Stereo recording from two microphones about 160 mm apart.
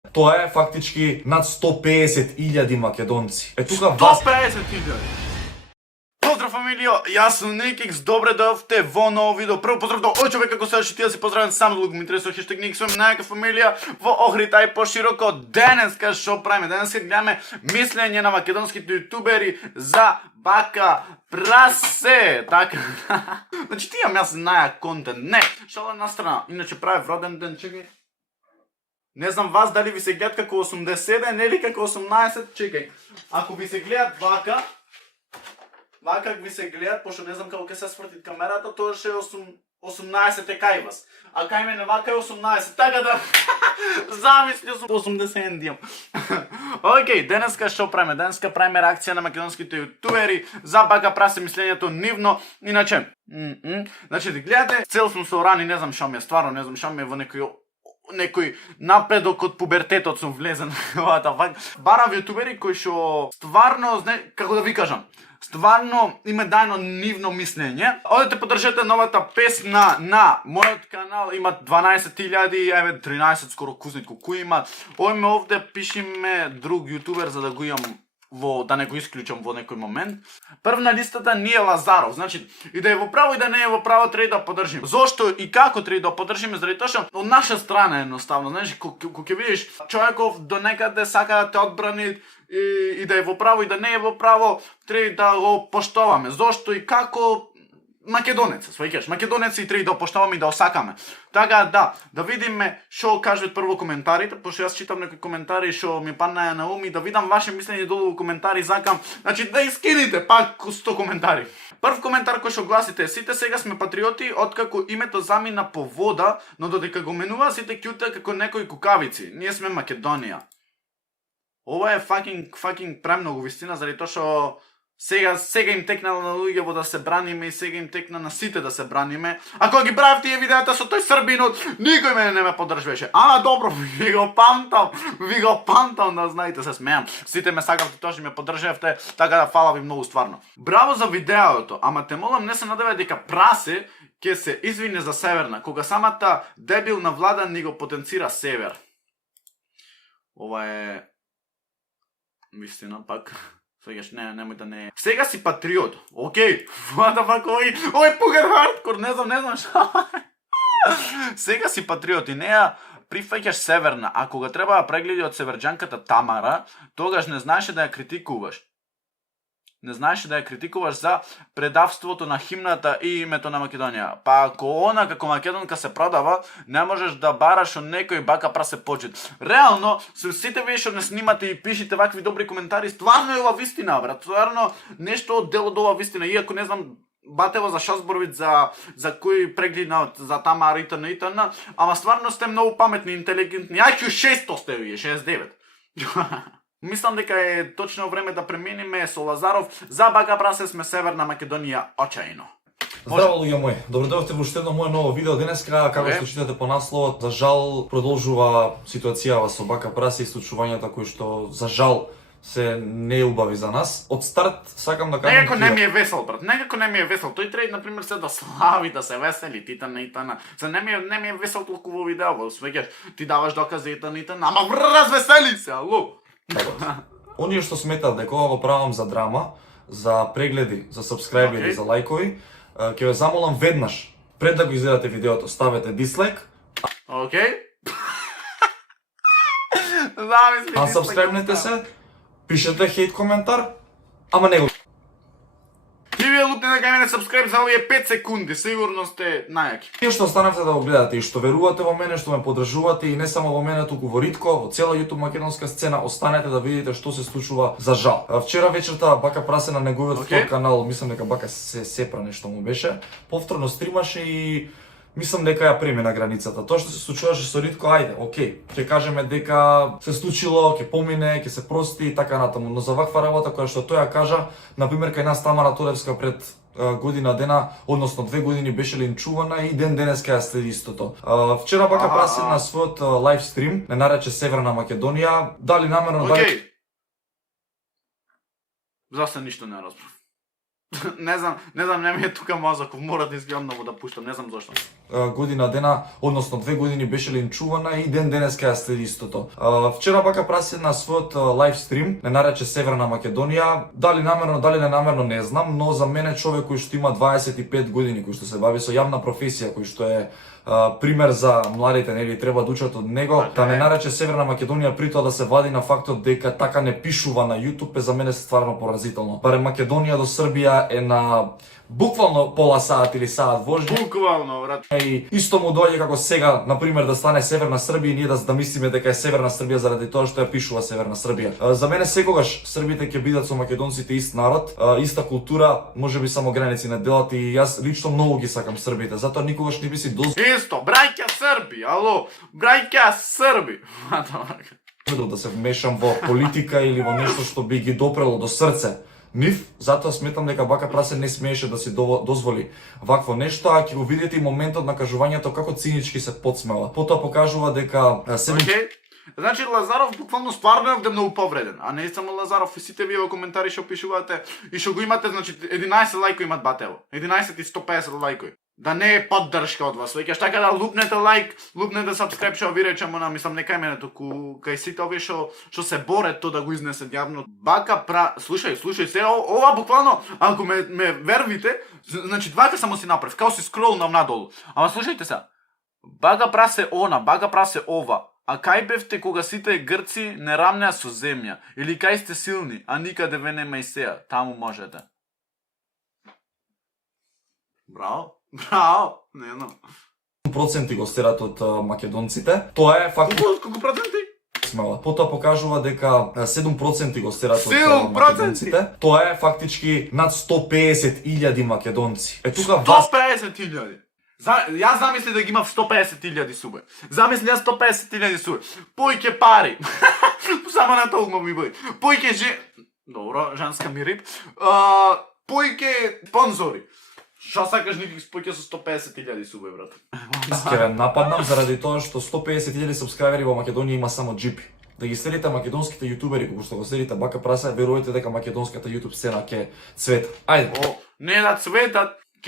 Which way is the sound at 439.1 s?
10° left (ahead or behind).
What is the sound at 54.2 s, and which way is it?
A man's voice, centre (ahead or behind).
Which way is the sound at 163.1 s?
Centre (ahead or behind).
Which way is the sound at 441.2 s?
10° right (ahead or behind).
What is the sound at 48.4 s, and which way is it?
Speech, 30° left (ahead or behind).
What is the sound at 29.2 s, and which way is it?
Speech, 15° right (ahead or behind).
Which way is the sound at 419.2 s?
5° right (ahead or behind).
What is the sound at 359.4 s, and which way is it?
Speech, 10° right (ahead or behind).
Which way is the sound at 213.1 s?
5° left (ahead or behind).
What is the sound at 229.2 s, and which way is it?
Speech, 5° left (ahead or behind).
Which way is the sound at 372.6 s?
5° right (ahead or behind).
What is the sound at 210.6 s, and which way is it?
Speech, 10° left (ahead or behind).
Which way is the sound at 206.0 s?
Centre (ahead or behind).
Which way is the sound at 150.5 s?
5° right (ahead or behind).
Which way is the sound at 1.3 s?
5° left (ahead or behind).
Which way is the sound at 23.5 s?
Centre (ahead or behind).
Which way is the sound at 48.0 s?
15° left (ahead or behind).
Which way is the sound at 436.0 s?
5° left (ahead or behind).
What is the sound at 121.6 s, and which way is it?
Speech, 5° right (ahead or behind).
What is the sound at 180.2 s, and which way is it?
Speech, 5° right (ahead or behind).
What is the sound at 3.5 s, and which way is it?
Speech, centre (ahead or behind).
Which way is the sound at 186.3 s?
10° right (ahead or behind).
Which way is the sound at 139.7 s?
5° right (ahead or behind).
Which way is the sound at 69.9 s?
5° right (ahead or behind).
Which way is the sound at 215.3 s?
10° right (ahead or behind).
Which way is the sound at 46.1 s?
10° right (ahead or behind).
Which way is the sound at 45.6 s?
10° left (ahead or behind).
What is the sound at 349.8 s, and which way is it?
Speech, 5° left (ahead or behind).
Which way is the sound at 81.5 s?
Centre (ahead or behind).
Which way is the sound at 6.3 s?
5° right (ahead or behind).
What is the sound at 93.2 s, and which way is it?
Speech, 10° right (ahead or behind).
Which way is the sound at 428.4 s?
10° right (ahead or behind).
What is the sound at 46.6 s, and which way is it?
A man's voice, 10° right (ahead or behind).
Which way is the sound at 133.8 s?
10° right (ahead or behind).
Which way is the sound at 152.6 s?
5° right (ahead or behind).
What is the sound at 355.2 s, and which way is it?
Speech, 10° left (ahead or behind).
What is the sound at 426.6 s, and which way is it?
Speech, 20° right (ahead or behind).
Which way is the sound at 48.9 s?
5° left (ahead or behind).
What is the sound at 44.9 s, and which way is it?
Speech, 40° left (ahead or behind).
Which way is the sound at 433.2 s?
5° left (ahead or behind).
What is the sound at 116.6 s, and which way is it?
Speech, centre (ahead or behind).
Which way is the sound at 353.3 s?
10° left (ahead or behind).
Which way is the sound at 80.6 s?
25° left (ahead or behind).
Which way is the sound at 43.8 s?
Centre (ahead or behind).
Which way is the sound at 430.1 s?
5° left (ahead or behind).